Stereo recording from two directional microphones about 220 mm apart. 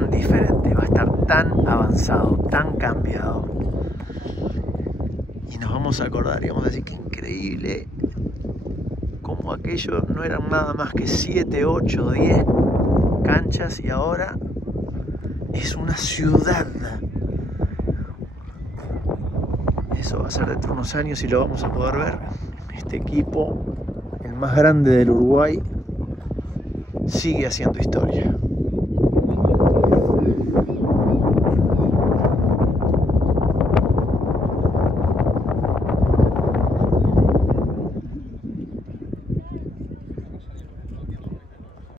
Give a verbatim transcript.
diferente, va a estar tan avanzado, tan cambiado. Y nos vamos a acordar y vamos a decir que increíble como aquello no eran nada más que siete, ocho, diez canchas y ahora es una ciudad. Eso va a ser dentro de unos años y lo vamos a poder ver. Este equipo, el más grande del Uruguay, sigue haciendo historia.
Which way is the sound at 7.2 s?
10° left (ahead or behind).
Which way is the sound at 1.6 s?
10° left (ahead or behind).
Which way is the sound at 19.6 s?
5° left (ahead or behind).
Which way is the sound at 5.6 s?
20° left (ahead or behind).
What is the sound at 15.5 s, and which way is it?
Speech, 20° left (ahead or behind).